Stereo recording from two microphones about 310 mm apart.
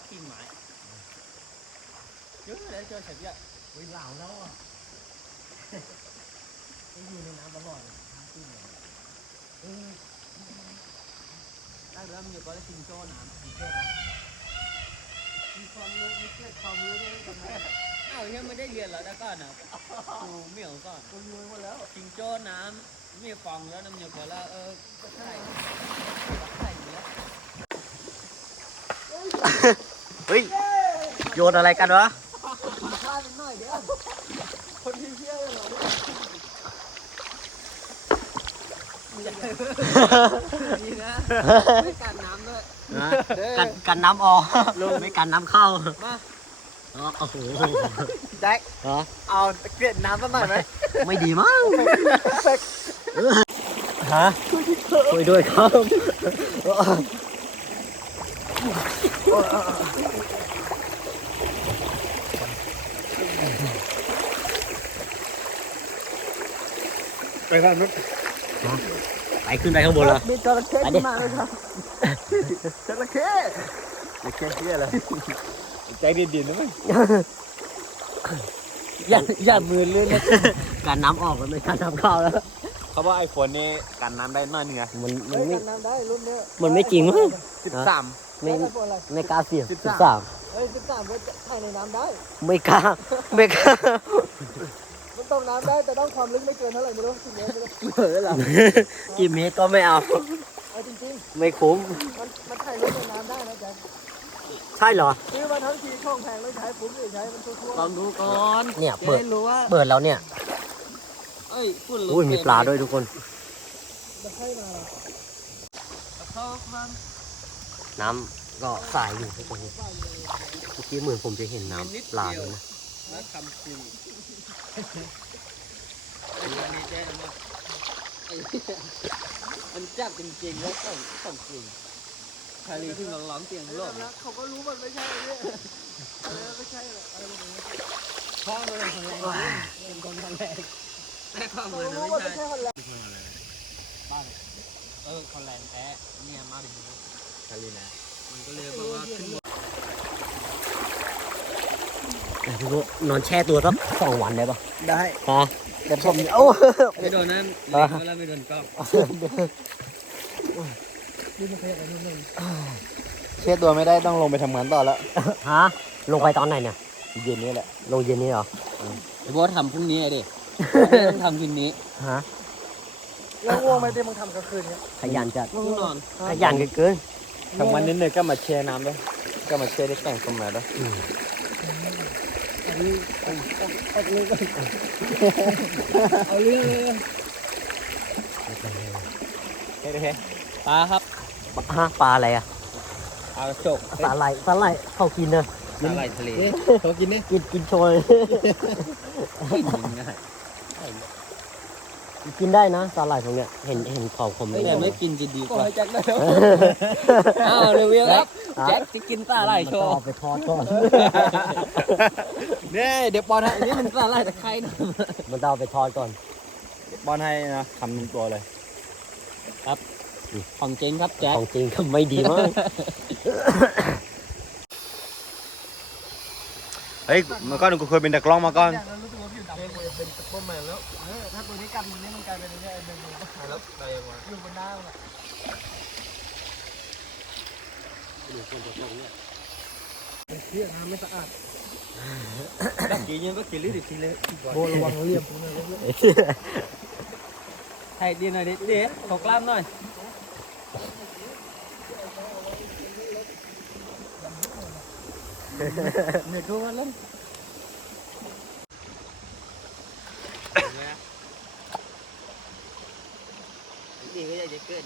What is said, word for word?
Kim mại chứ để chơi sạch vậy bị lào đâu à cái gì này nào bò tham kim này ừ ta được nhiều có cái tình cho nào tình cho nào đi con luôn đi chết con luôn đấy con nàyเอาเฮ้ยไม่ได้เรียนแล้วได้ก่อนนะครูเหมียวก่อนครูรวยหมดแล้วจิงโจ้น้ำมีฟองแล้วน้ำเหนียวพอแล้วเออใส่ใส่เนี้ยเฮ้ยโยนอะไรกันวะฆ่าเป็นหน่อยเดียวคนที่เชี่ยวเหรอนี่นะไม่กันน้ำด้วยกันกันน้ำออกไม่กันน้ำเข้ามาโอ้โหแจ็คเอาเกล็ดน้ำมาหน่อยไหมไม่ดีมั้งฮะคุยด้วยครับไปข้างนู้นไปขึ้นไปข้างบนแล้วมีจระเข้มาเลยครับจระเข้จระเข้เหี้ยอะไรใจเด่นๆนะมั้ยอย่าอย่ามือลื่นนะการน้ำออกมันไม่การน้ำเข้าแล้วเขาว่าไอโฟนนี่กันน้ำได้น้อยนึงอะมันมันไม่กันน้ำได้รุ่นเนี้ยมันไม่จริงมั้งสิบสามในในกาเสียสิบสามเฮ้ยสิบสามก็ถ่ายในน้ำได้ไม่กล้าไม่กล้ามันต้มน้ำได้แต่ต้องความลึกไม่เกินเท่าไหร่ไม่รู้กี่เมตรไม่รู้เหนื่อยหรอกี่เมตรก็ไม่เอาเอาจริงๆไม่คุ้มมันมันถ่ายลึกในน้ำได้นะแจ๊คใช่เหรอซื้อมาทั้งทีช่องแพงแล้วใช้ปุ๊บเลยใช้มันทั่วๆลองดูก่อนเนี่ยเปิดเปิดแล้วเนี่ยเอ้ยฝุ่นลงอุ้ยมีปลาด้วยทุกคนน้ำก็สายอยู่ทุกคนเมื่อกี้เหมือนผมจะเห็นน้ำปลาด้วยนะแล้วทำคุยมันจับจริงๆแล้วต้องต้องจริงใครที่ร้องร้องเตียงโลกเขาก็รู้มันไม่ใช่เนี่ยอะไรไม่ใช่หรอกอะไรแบบนี้พ่อมันเป็นคนแรงเป็นคนแรงแม่พ่อมันไม่ใช่คนแรงบ้านเออคนแรงแท้เนี่ยมาดิใช่เลยนะมันก็เลยเพราะว่าขึ้นแต่พี่โก้นอนแช่ตัวสักสองวันได้ปะได้ฮะแต่ผมโอ้ไม่โดนนั่นแล้วไม่โดนกล้องเช็ดตัวไม่ได้ต้องลงไปทำงานต่อแล้วฮะลงไปตอนไหนเนี่ยเย็นนี้แหละลงเย็นนี้เหรอไอ้บอสทำพรุ่งนี้ไอ้เด็กต้องทำคืนนี้ฮะแล้วง่วงไหมที่มึงทำกลางคืนเนี่ยขยันจัดนอนขยันเกินทำวันนิดหน่อยก็มาแช่น้ำด้วยก็มาแช่ได้แข่งสมัยด้วยอันนี้เอาเรื่องเอาเรื่องเลยเฮ้ยเฮ้ยปลาครับฮะปลาอะไรอ่ะปลาโจกปลาไหลปลาไหลเขากินเนอะปลาไหลทะเลเขากินนี่กินกินโชยกินได้นะปลาไหลตรงเนี้ยเห็นเห็นเขาผมแต่ไม่กินจะดีกว่าอ้าวเร็วๆครับแจ็คจะกินปลาไหลโชว์ไปทอดก่อนเนี่ยเดี๋ยวปอนให้นี่มันปลาไหลแต่ใครนะมันเอาไปทอดก่อนปอนให้นะทำหนึ่งตัวเลยครับของจริงครับแจ๊คของจริงก็ไม่ดีมากเฮ้ยมาก่อนกูเคยเป็นตะกล้องมาก่อนรู้สึกว่าผิวดำเป็นเป็นซุปเปอร์แมนแล้วถ้าตัวนี้กัดมันนี่มันกลายเป็นอะไรเป็นมือก็หายแล้วไปมาอยู่บนหน้าอ่ะเป็นเที่ยงน้ำไม่สะอาดตะกี้ยังก็กินลิ้นทีเลยโบระวังเลี่ยมตรงนี้ให้ดีหน่อยดิดิขอกล้ามหน่อยเด็กดูมันเล่นดีก็จะเกิด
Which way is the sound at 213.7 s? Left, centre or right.
Centre.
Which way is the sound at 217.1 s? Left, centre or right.
Centre.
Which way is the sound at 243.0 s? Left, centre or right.
Right.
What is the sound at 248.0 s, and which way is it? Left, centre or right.
Speech, centre.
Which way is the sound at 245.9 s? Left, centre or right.
Centre.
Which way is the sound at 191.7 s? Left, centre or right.
Centre.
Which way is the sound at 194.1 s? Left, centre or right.
Centre.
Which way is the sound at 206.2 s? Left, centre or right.
Centre.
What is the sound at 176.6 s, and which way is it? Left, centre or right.
Speech, centre.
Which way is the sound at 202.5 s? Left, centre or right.
Centre.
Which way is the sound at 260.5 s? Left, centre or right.
Centre.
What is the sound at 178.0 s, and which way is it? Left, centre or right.
Speech, centre.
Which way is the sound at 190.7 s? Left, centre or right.
Centre.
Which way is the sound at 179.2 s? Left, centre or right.
Right.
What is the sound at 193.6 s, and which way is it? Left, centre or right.
Speech, centre.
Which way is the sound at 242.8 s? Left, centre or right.
Centre.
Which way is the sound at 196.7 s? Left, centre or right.
Centre.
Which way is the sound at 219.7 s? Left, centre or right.
Centre.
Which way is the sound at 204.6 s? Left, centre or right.
Centre.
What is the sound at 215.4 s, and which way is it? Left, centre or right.
Speech, centre.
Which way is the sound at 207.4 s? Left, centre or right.
Centre.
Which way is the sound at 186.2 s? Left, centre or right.
Right.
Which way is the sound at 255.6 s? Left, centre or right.
Centre.